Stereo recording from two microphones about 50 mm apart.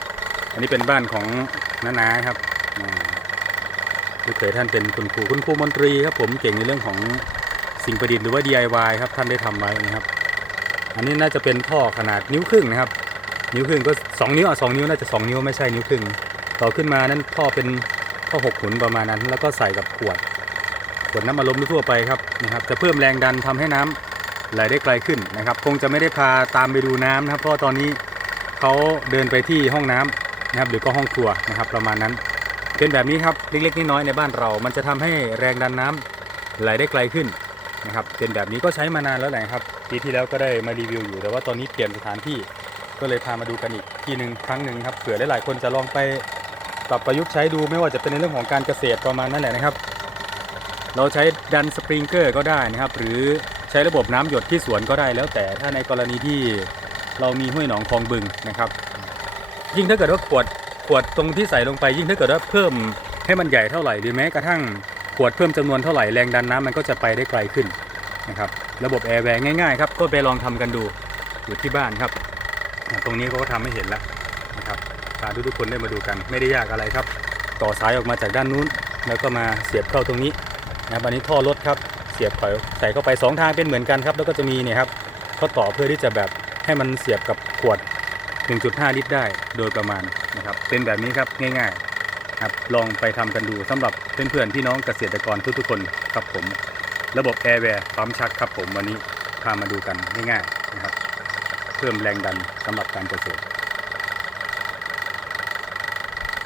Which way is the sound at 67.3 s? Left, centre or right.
Right.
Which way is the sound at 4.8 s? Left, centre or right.
Right.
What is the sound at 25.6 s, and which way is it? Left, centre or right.
Speech, right.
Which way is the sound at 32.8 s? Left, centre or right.
Right.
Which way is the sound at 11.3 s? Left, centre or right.
Right.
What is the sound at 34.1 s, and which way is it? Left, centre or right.
Speech, right.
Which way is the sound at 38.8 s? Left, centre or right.
Right.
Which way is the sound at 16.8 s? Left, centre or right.
Right.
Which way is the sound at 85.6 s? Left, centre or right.
Right.